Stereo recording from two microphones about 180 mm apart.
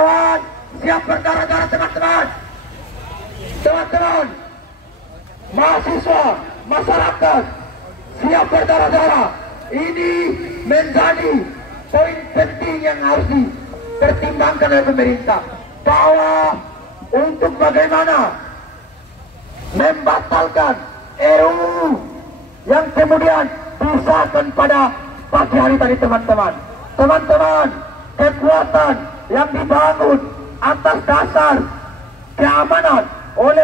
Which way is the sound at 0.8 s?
80° left.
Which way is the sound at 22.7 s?
10° left (ahead or behind).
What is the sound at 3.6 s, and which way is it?
A man's voice, 70° left (ahead or behind).